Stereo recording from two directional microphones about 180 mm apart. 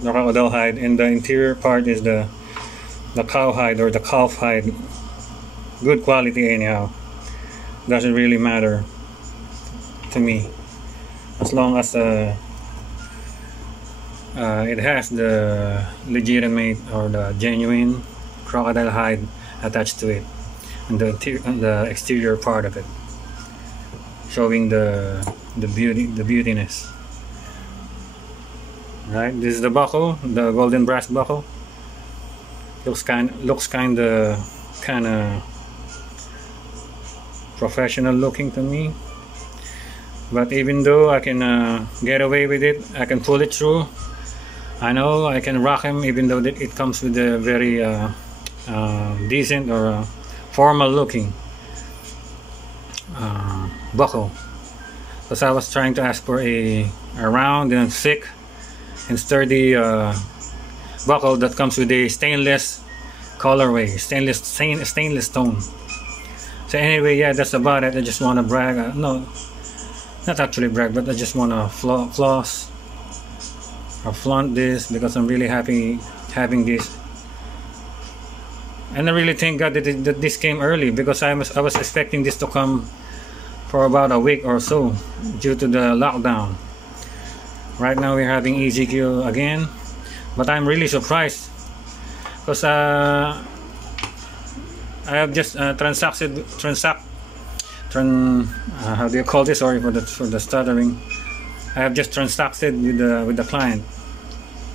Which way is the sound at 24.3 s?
5° right (ahead or behind).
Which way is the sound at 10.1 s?
5° right (ahead or behind).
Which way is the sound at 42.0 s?
Centre (ahead or behind).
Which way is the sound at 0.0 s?
Centre (ahead or behind).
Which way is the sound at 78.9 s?
Centre (ahead or behind).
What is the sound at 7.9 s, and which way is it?
Speech, 10° right (ahead or behind).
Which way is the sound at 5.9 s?
5° right (ahead or behind).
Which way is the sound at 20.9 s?
Centre (ahead or behind).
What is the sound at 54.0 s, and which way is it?
Speech, centre (ahead or behind).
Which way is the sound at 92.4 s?
Centre (ahead or behind).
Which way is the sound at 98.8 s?
Centre (ahead or behind).